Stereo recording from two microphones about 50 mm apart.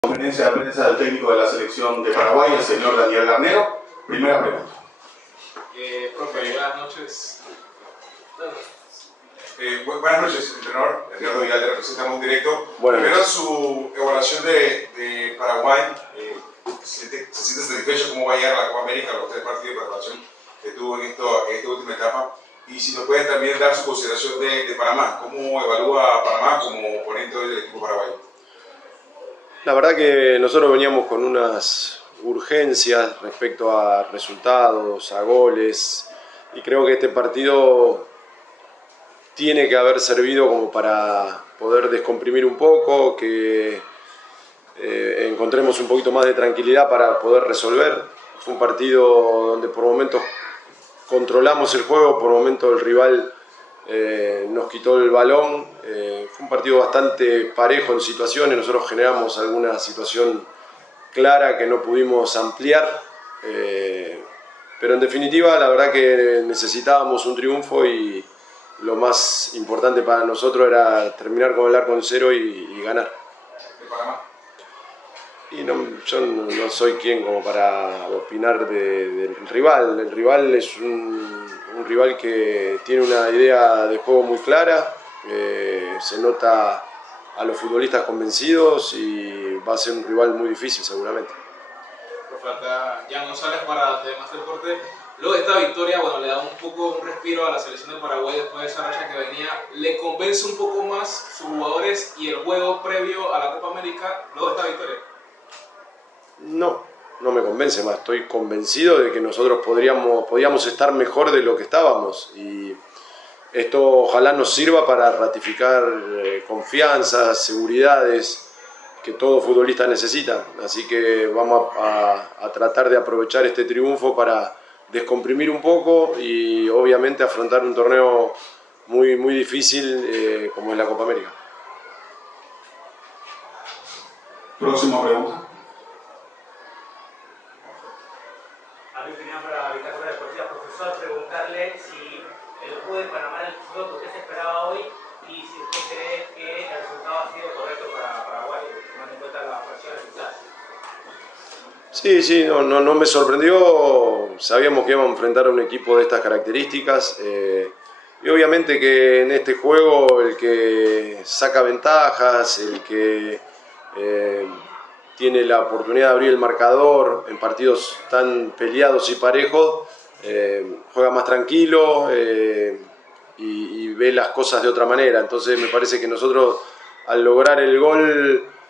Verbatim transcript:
Conferencia de prensa del técnico de la selección de Paraguay, el señor Daniel Garnero. Primera pregunta. Eh, profe, buenas noches. Eh, bu buenas noches, entrenador. Edgardo Vidal, representa un directo. Bueno, primero, su evaluación de, de Paraguay. Eh, ¿se, siente, ¿Se siente satisfecho cómo va a llegar a la Copa América, los tres partidos de preparación que tuvo en, esto, en esta última etapa? Y si nos puede también dar su consideración de, de Panamá. ¿Cómo evalúa a Panamá como oponente del equipo paraguayo? La verdad que nosotros veníamos con unas urgencias respecto a resultados, a goles, y creo que este partido tiene que haber servido como para poder descomprimir un poco, que eh, encontremos un poquito más de tranquilidad para poder resolver. Fue un partido donde por momentos controlamos el juego, por momentos el rival eh, nos quitó el balón. Eh, fue un partido bastante parejo en situaciones, nosotros generamos alguna situación clara que no pudimos ampliar, eh, pero en definitiva la verdad que necesitábamos un triunfo y lo más importante para nosotros era terminar con el arco en cero y, y ganar. ¿De Panamá? Y no, yo no, no soy quien como para opinar de, del rival. El rival es un, un rival que tiene una idea de juego muy clara, eh, se nota a los futbolistas convencidos y va a ser un rival muy difícil seguramente. Falta Jan González para Temas Deporte. Luego de esta victoria, bueno, le da un poco un respiro a la selección de Paraguay después de esa racha que venía. ¿Le convence un poco más sus jugadores y el juego previo a la Copa América luego de esta victoria? No, no me convence más. Estoy convencido de que nosotros podríamos, podríamos estar mejor de lo que estábamos. Y esto ojalá nos sirva para ratificar eh, confianzas, seguridades que todo futbolista necesita. Así que vamos a, a, a tratar de aprovechar este triunfo para descomprimir un poco y obviamente afrontar un torneo muy, muy difícil eh, como es la Copa América. Próxima pregunta. A mí tenía para Bitácora Deportiva, profesor, preguntarle si el juego de Panamá el juego que usted se esperaba hoy y si usted cree que el resultado ha sido correcto para Paraguay, tomando en cuenta las fracciones quizás. Sí, sí, no, no, no me sorprendió. Sabíamos que íbamos a enfrentar a un equipo de estas características eh, y obviamente que en este juego el que saca ventajas, el que eh, tiene la oportunidad de abrir el marcador en partidos tan peleados y parejos, eh, juega más tranquilo eh, y, y ve las cosas de otra manera. Entonces me parece que nosotros al lograr el gol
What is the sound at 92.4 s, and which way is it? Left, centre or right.
A man's voice, centre.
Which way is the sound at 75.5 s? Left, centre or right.
Centre.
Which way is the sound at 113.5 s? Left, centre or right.
Centre.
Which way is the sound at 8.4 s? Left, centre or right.
Centre.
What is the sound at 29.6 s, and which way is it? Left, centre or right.
A man's voice, centre.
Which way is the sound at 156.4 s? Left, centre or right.
Centre.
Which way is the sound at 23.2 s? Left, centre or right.
Centre.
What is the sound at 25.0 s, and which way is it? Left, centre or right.
A man's voice, centre.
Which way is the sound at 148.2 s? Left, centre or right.
Centre.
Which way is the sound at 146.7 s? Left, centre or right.
Centre.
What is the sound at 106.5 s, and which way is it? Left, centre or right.
Speech, centre.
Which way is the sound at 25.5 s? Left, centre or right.
Centre.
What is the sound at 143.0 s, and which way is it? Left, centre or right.
A man's voice, centre.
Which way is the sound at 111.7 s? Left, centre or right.
Centre.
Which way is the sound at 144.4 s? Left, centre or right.
Centre.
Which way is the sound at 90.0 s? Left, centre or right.
Centre.